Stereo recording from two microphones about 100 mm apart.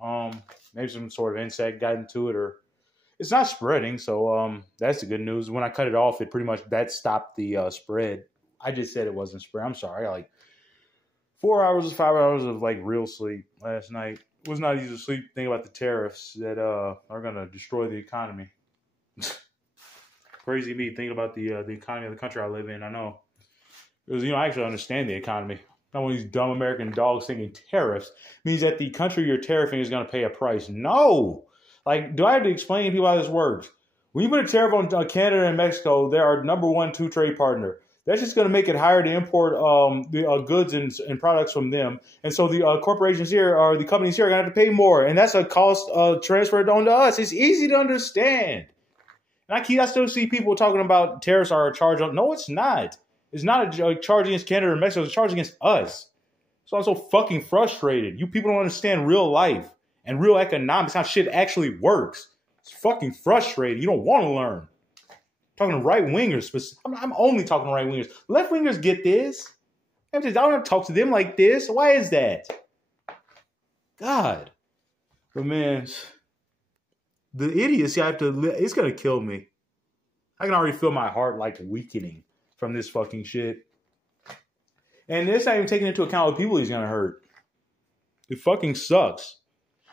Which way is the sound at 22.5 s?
10° left (ahead or behind).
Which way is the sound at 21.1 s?
Centre (ahead or behind).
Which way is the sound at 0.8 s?
5° left (ahead or behind).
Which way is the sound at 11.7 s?
50° left (ahead or behind).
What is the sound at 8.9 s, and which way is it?
Speech, 25° left (ahead or behind).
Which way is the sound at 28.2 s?
30° left (ahead or behind).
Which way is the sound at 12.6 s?
15° left (ahead or behind).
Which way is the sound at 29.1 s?
15° left (ahead or behind).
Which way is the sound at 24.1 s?
5° left (ahead or behind).